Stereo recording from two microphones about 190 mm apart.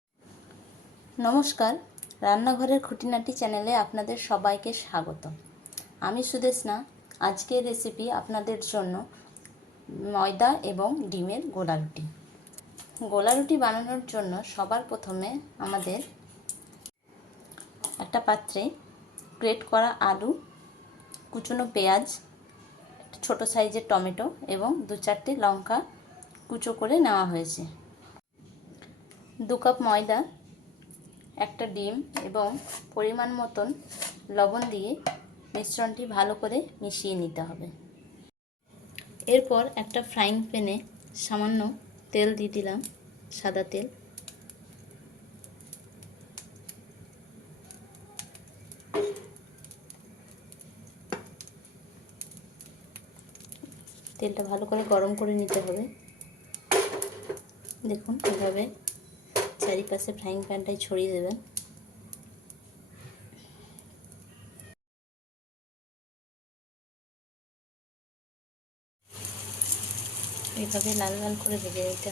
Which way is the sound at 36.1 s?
20° left (ahead or behind).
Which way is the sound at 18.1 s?
20° left (ahead or behind).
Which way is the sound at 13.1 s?
20° left (ahead or behind).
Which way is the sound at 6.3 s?
15° left (ahead or behind).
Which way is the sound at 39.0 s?
35° left (ahead or behind).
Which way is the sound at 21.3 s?
20° left (ahead or behind).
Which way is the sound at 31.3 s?
20° left (ahead or behind).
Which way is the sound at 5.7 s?
15° left (ahead or behind).